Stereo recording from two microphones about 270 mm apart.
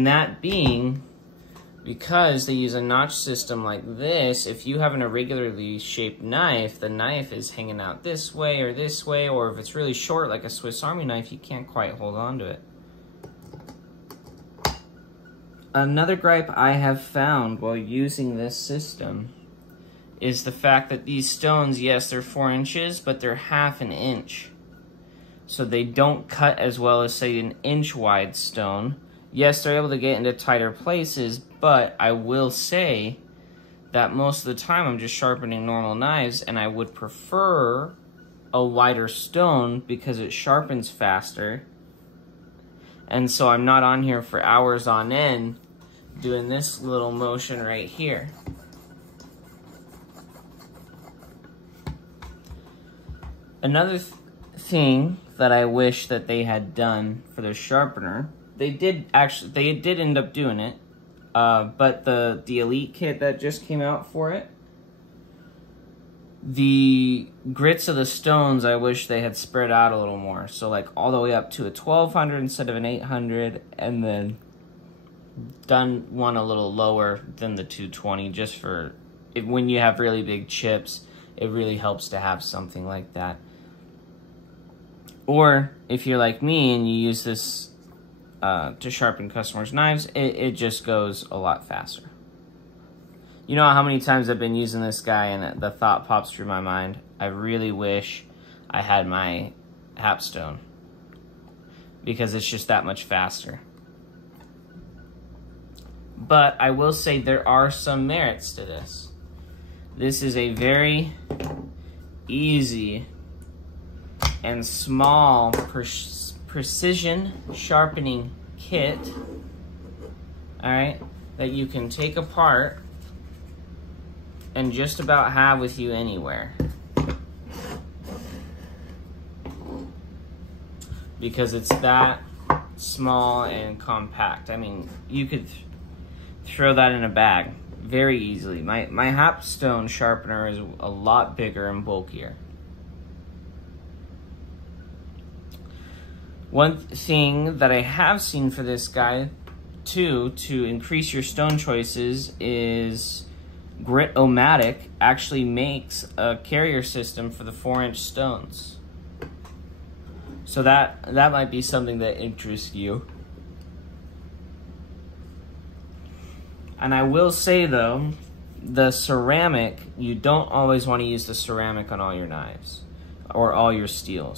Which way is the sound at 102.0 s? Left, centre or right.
Left.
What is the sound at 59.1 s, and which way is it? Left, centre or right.
Speech, left.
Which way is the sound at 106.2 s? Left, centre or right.
Left.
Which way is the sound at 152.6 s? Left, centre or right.
Left.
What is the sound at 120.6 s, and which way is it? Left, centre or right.
Speech, left.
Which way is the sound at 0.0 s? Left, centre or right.
Left.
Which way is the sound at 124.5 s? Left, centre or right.
Left.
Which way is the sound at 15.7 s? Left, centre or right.
Left.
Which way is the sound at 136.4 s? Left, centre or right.
Left.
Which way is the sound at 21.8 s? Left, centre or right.
Left.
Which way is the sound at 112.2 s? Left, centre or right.
Left.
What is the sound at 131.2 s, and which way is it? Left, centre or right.
Speech, left.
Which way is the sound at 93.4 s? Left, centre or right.
Centre.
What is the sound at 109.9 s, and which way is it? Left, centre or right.
Speech, left.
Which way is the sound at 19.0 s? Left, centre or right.
Left.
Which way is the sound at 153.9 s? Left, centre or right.
Left.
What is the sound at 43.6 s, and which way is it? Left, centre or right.
Speech, left.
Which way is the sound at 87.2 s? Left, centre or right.
Centre.